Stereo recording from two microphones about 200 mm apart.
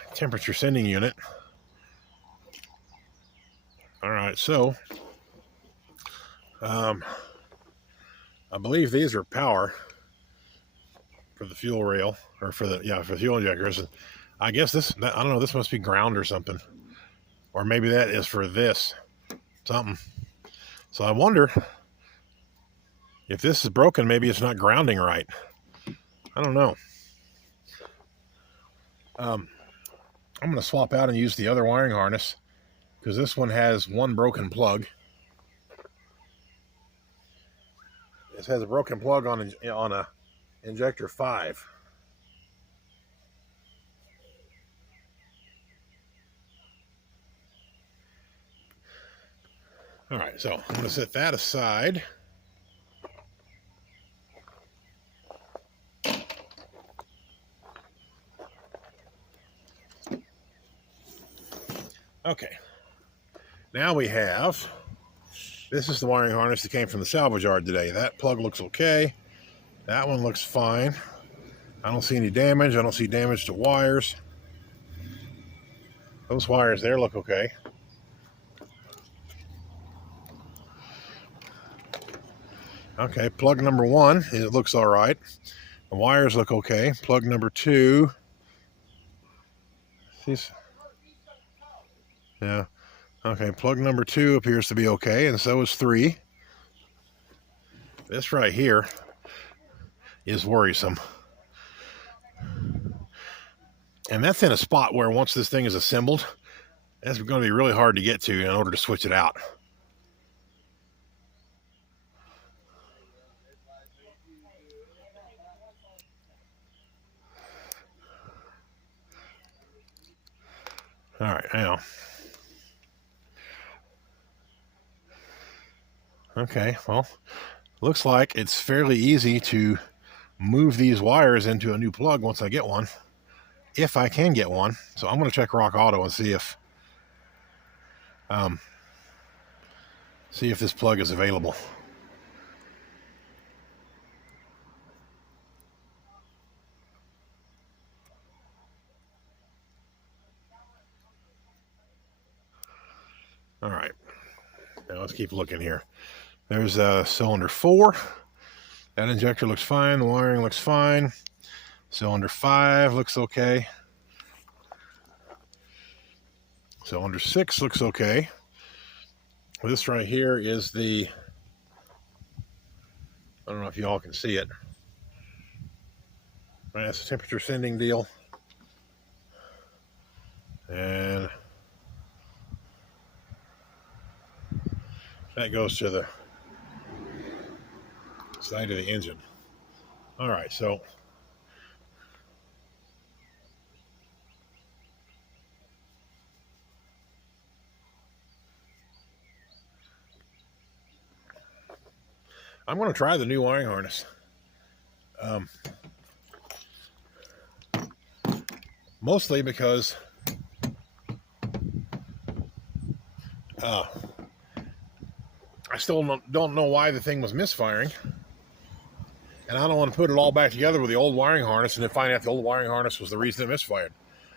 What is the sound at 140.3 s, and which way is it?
Speech, 60° right (ahead or behind).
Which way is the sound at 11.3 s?
30° right (ahead or behind).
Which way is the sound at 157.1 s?
60° right (ahead or behind).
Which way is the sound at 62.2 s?
60° right (ahead or behind).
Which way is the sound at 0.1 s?
55° right (ahead or behind).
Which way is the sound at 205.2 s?
65° left (ahead or behind).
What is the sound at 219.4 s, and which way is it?
Speech, 45° right (ahead or behind).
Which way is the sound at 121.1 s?
60° right (ahead or behind).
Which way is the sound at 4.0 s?
55° right (ahead or behind).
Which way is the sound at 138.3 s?
60° right (ahead or behind).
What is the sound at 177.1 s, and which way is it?
Speech, 15° left (ahead or behind).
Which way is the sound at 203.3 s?
55° left (ahead or behind).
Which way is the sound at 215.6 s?
Centre (ahead or behind).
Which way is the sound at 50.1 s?
35° right (ahead or behind).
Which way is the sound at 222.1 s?
20° left (ahead or behind).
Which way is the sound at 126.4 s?
60° right (ahead or behind).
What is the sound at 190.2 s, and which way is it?
Speech, 40° left (ahead or behind).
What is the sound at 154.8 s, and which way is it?
Speech, 30° right (ahead or behind).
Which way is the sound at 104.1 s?
60° right (ahead or behind).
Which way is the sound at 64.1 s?
15° left (ahead or behind).